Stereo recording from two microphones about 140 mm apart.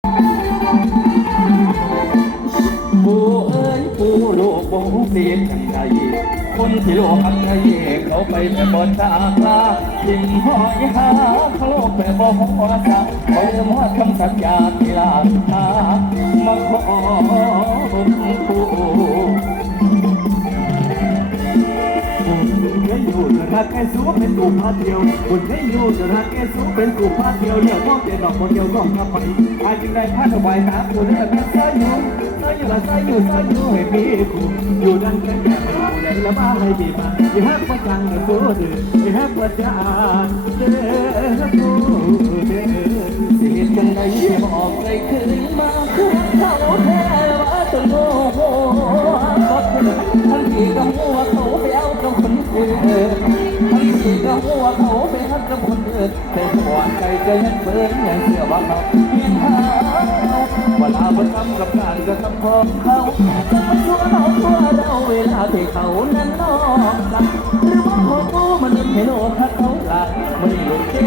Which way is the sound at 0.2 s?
45° left (ahead or behind).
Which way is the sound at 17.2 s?
75° left (ahead or behind).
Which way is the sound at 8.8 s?
80° left.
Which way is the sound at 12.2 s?
65° left (ahead or behind).